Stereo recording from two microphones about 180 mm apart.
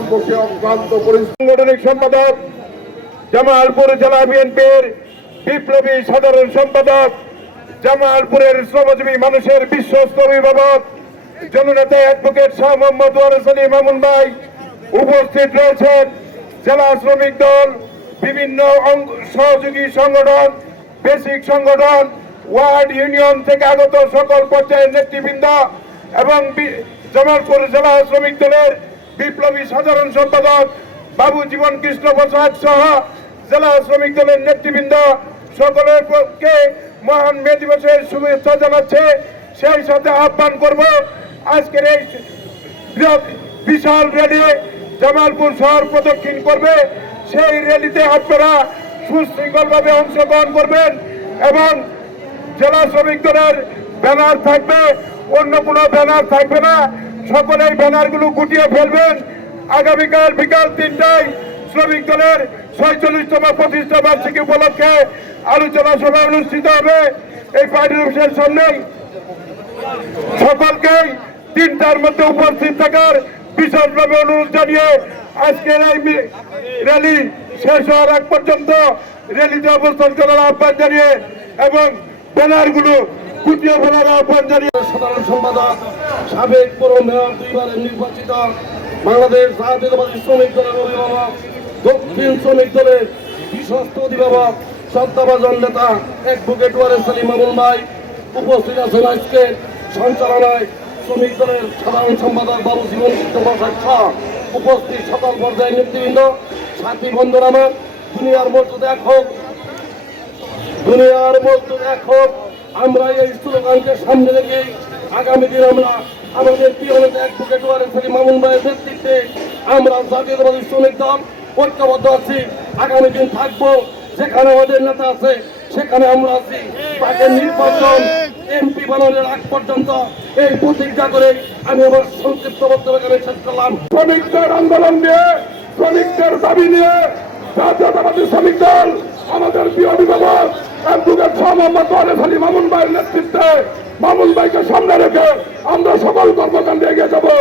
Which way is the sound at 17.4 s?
35° right (ahead or behind).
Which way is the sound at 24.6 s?
55° right (ahead or behind).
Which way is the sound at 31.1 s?
40° right (ahead or behind).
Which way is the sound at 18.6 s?
40° right (ahead or behind).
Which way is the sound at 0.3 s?
30° right (ahead or behind).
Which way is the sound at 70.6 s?
60° right (ahead or behind).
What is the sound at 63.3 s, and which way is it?
A man's voice, 55° right (ahead or behind).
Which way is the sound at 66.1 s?
55° right (ahead or behind).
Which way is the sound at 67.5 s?
55° right (ahead or behind).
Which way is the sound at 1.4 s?
50° right (ahead or behind).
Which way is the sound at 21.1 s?
45° right (ahead or behind).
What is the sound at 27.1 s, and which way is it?
A man's voice, 45° right (ahead or behind).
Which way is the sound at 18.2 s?
60° right (ahead or behind).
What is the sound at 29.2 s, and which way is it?
A man's voice, 45° right (ahead or behind).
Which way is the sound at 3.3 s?
45° right (ahead or behind).